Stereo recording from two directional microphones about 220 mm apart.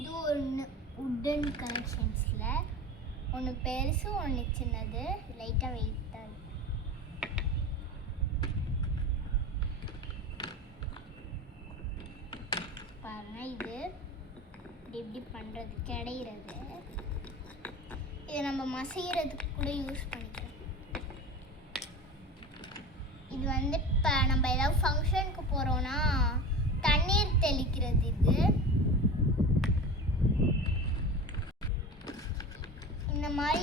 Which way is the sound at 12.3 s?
20° left (ahead or behind).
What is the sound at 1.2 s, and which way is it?
A child's voice, 20° left (ahead or behind).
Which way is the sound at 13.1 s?
5° left (ahead or behind).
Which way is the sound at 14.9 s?
5° left (ahead or behind).